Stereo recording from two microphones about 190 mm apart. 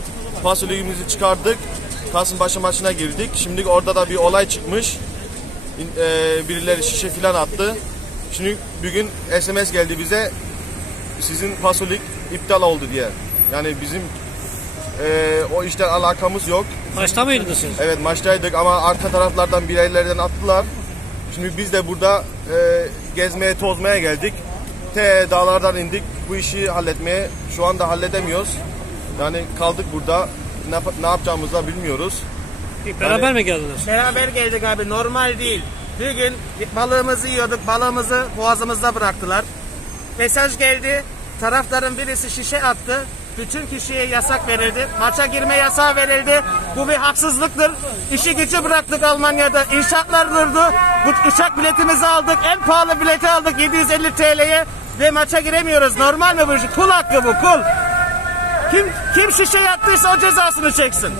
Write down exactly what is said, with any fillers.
Fasulyemizi çıkardık. Kasımpaşa maçına girdik. Şimdi orada da bir olay çıkmış. Ee, birileri şişe filan attı. Şimdi bugün S M S geldi bize. Sizin fasulye iptal oldu diye. Yani bizim e, o işten alakamız yok. Maçta mıydınız siz? Evet, maçtaydık ama arka taraflardan bireylerden attılar. Şimdi biz de burada e, gezmeye, tozmaya geldik. Te dağlardan indik. Bu işi halletmeye şu anda halledemiyoruz. Yani kaldık burada. Ne, ne yapacağımızı da bilmiyoruz. Beraber yani, mi geldiniz? Beraber geldik abi. Normal değil. Bir gün balığımızı yiyorduk. Balığımızı boğazımızda bıraktılar. Mesaj geldi. Taraftarın birisi şişe attı. Bütün kişiye yasak verildi. Maça girme yasağı verildi. Bu bir haksızlıktır. İşi gücü bıraktık Almanya'da. İnşaatlar durdu. Bu uçak biletimizi aldık. En pahalı bileti aldık yedi yüz elli TL'ye. Ve maça giremiyoruz. Normal mi bu iş? Kul hakkı bu, kul. Kim, kim şişe yattıysa o cezasını çeksin.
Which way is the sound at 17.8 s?
25° left (ahead or behind).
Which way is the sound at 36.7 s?
5° left (ahead or behind).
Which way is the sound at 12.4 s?
20° left (ahead or behind).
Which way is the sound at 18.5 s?
Centre (ahead or behind).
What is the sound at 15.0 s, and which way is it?
Speech, 20° left (ahead or behind).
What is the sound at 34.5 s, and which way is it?
Speech, 30° left (ahead or behind).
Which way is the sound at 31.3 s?
20° left (ahead or behind).